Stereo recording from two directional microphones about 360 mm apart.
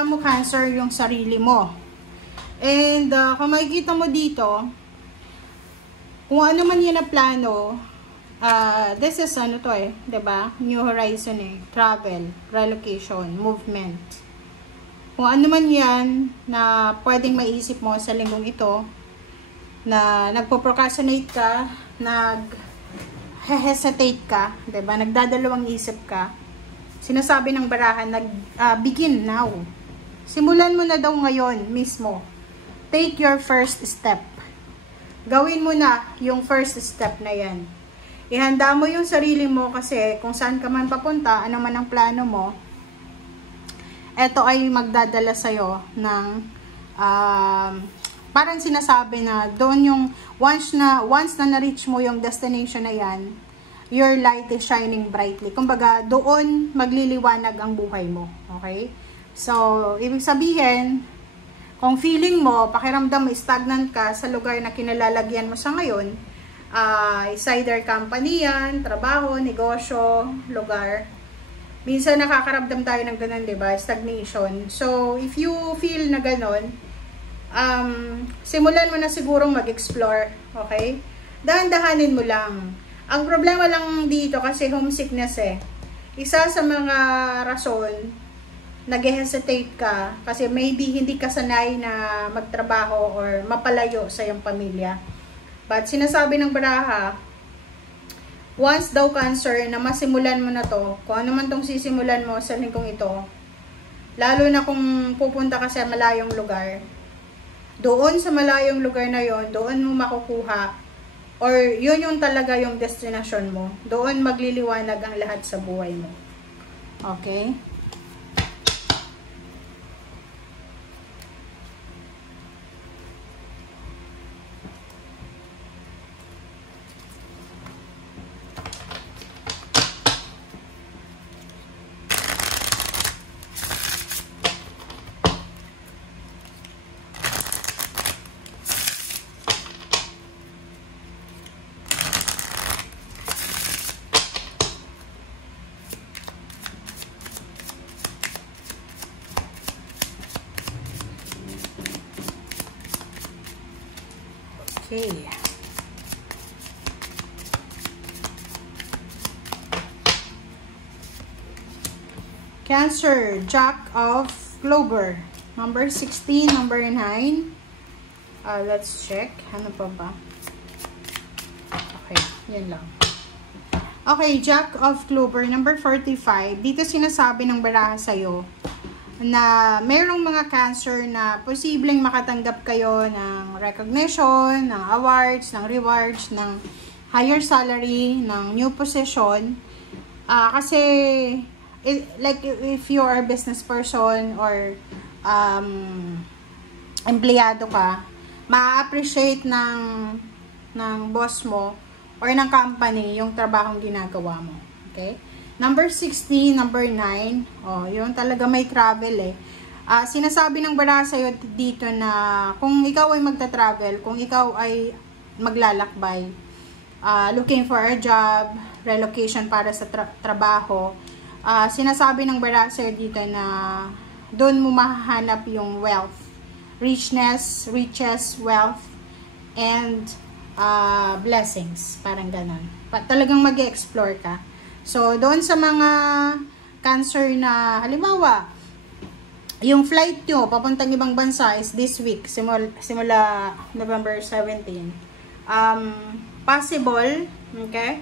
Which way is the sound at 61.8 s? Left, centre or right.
Centre.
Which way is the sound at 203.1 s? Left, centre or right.
Centre.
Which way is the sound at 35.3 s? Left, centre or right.
Centre.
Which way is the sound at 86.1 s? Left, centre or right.
Centre.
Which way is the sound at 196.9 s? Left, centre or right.
Centre.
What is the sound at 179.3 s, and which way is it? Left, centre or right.
A woman's voice, centre.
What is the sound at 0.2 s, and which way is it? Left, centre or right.
A woman's voice, centre.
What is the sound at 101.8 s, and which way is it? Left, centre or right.
A woman's voice, centre.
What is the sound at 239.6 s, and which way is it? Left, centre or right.
A woman's voice, centre.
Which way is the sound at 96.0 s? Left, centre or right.
Centre.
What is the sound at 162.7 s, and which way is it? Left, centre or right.
A woman's voice, centre.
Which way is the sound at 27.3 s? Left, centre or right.
Centre.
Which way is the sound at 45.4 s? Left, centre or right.
Centre.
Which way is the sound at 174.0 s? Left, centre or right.
Centre.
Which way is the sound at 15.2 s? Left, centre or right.
Centre.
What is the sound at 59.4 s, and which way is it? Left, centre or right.
A woman's voice, centre.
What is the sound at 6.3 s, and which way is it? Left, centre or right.
A woman's voice, centre.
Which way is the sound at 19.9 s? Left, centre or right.
Centre.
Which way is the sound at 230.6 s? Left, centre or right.
Centre.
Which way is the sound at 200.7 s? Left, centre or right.
Centre.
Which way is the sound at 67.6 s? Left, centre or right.
Centre.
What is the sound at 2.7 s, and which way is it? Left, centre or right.
A woman's voice, centre.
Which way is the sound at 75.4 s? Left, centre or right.
Centre.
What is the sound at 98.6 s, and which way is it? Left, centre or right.
A woman's voice, centre.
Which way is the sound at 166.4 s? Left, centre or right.
Centre.